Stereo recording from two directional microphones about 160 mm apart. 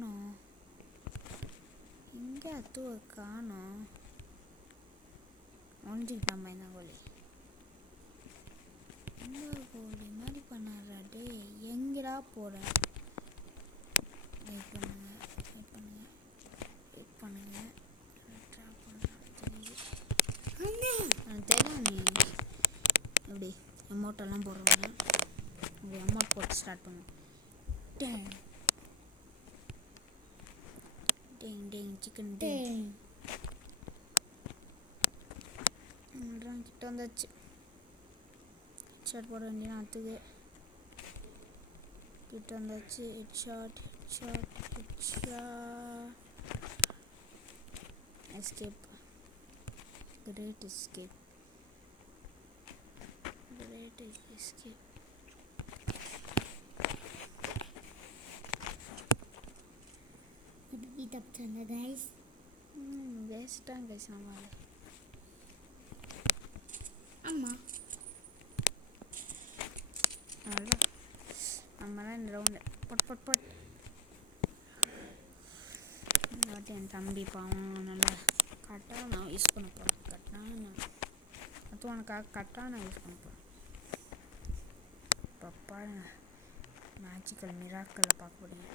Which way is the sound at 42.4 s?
20° right (ahead or behind).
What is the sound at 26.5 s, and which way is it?
Speech, 20° right (ahead or behind).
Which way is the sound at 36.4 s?
25° right (ahead or behind).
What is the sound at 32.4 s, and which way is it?
A woman's voice, 50° right (ahead or behind).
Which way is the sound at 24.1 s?
25° right (ahead or behind).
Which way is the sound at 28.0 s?
20° right (ahead or behind).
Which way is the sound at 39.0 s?
25° right (ahead or behind).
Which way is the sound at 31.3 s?
25° right (ahead or behind).